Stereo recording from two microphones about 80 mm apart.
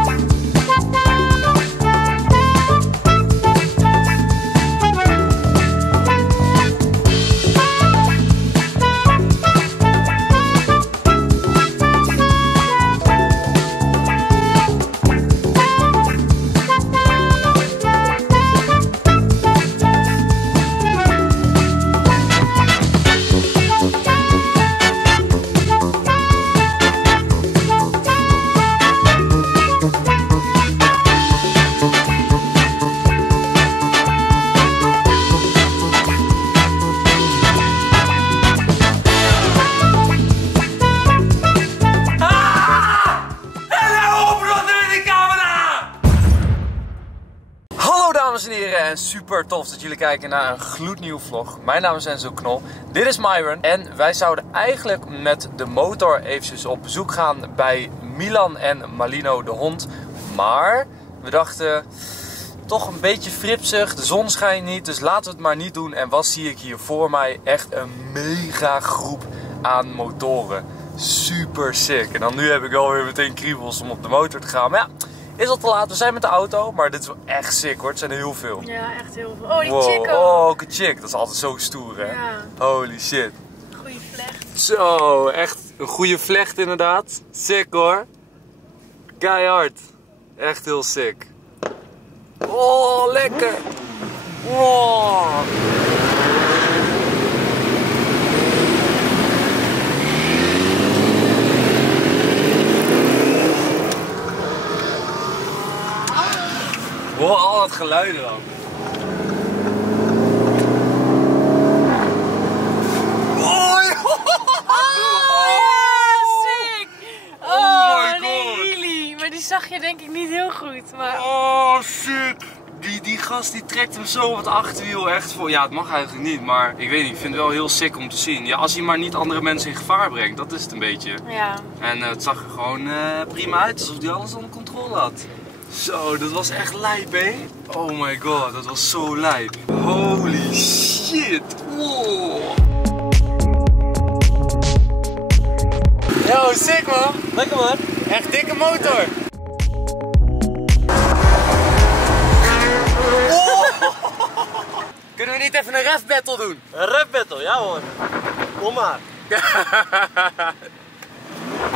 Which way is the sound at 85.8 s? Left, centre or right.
Right.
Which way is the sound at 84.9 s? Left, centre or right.
Centre.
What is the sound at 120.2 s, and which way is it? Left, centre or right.
Speech, centre.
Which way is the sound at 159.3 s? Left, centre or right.
Centre.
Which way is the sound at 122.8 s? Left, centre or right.
Centre.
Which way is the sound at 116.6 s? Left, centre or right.
Centre.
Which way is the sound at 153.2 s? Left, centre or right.
Right.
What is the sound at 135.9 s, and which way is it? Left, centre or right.
Speech, centre.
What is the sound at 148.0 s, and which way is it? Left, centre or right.
Speech, centre.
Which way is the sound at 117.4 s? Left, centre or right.
Centre.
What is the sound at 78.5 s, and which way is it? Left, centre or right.
Speech, right.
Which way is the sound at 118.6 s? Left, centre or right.
Right.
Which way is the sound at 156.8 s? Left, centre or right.
Centre.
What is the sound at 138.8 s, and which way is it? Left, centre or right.
Music, centre.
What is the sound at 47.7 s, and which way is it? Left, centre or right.
Speech, centre.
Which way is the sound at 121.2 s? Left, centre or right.
Centre.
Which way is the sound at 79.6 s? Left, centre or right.
Centre.